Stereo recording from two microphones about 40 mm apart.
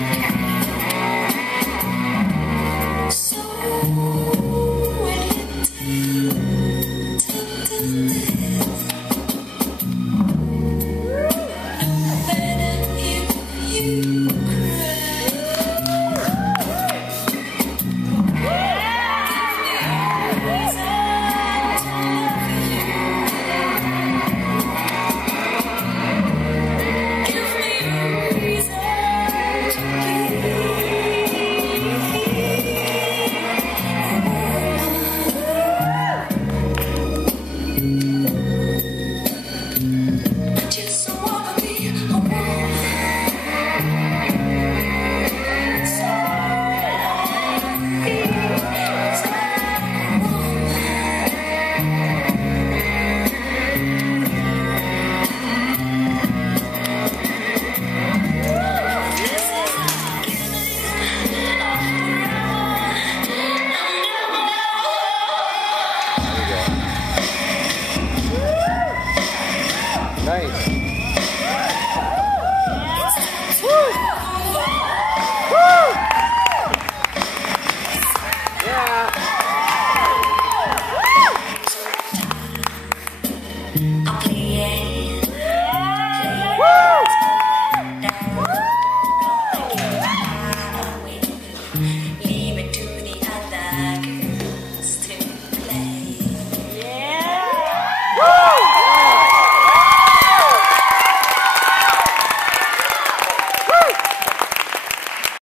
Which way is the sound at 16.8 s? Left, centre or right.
Centre.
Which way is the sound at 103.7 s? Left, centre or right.
Left.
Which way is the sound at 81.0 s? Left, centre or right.
Right.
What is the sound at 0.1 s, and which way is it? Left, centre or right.
Music, centre.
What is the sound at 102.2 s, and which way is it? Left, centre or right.
Applause, right.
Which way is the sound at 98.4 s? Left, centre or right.
Right.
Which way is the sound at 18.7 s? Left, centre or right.
Centre.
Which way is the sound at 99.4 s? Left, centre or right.
Right.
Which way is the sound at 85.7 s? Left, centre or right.
Right.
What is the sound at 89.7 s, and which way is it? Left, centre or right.
Music, centre.